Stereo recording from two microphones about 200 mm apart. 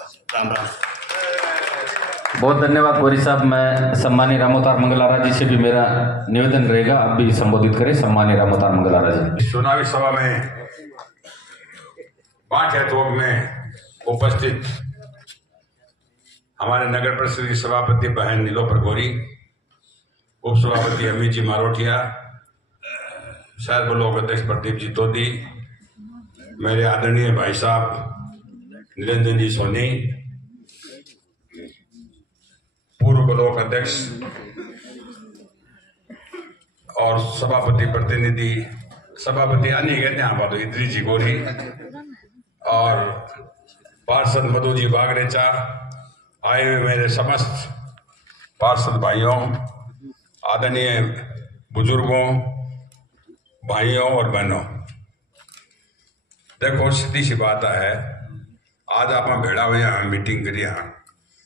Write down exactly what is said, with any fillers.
राम राम। बहुत धन्यवाद गौरी साहब। मैं सम्मानी रामोतार मंगलारा जी से भी मेरा निवेदन रहेगा, आप भी संबोधित करें। सम्मानी रामोतार मंगलारा जी। चुनावी सभा में पाठ्यतोग में उपस्थित हमारे नगर परिषद की सभापति बहन नीलोफर गौरी, उप सभापति अमित जी मारोटिया, शहर ब्लॉक अध्यक्ष प्रदीप जी तोदी, मेरे आदरणीय भाई साहब निरंजन जी सोनी, पूर्व ब्लॉक अध्यक्ष और सभापति प्रतिनिधि सभापति अन्य कहते हैं बात इद्री जी गोरी और पार्षद मधु जी बागरेचा, आए हुए मेरे समस्त पार्षद भाइयों, आदरणीय बुजुर्गों, भाइयों और बहनों, देखो सीधी सी बात है, आज आप भेड़ा हुए यहाँ मीटिंग करिए। हाँ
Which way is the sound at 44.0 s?
45° right (ahead or behind).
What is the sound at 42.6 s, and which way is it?
Speech, 50° right (ahead or behind).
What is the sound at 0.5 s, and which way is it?
Speech, 55° left (ahead or behind).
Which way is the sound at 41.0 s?
55° right (ahead or behind).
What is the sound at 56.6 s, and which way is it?
A man's voice, 55° left (ahead or behind).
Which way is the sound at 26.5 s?
35° right (ahead or behind).